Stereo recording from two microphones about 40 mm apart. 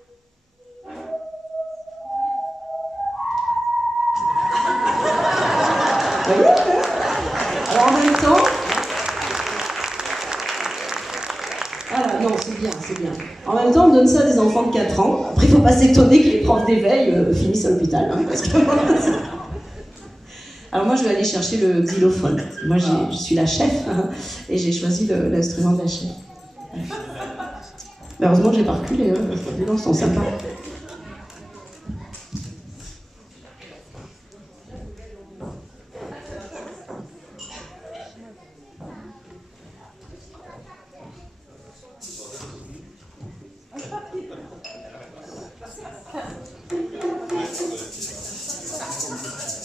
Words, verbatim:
Alors en même temps, voilà, non, c'est bien, c'est bien. En même temps, on donne ça à des enfants de quatre ans. Après, il ne faut pas s'étonner que les profs d'éveil euh, finissent à l'hôpital. Hein, parce que... Alors moi, je vais aller chercher le xylophone. Moi, je suis la chef hein, et j'ai choisi l'instrument de la chef. Mais heureusement que j'ai pas reculé, hein, parce que les gens sont sympas.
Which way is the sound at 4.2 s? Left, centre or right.
Centre.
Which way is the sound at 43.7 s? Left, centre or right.
Centre.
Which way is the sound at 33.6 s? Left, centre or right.
Centre.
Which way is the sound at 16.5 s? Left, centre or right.
Centre.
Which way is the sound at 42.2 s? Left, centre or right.
Centre.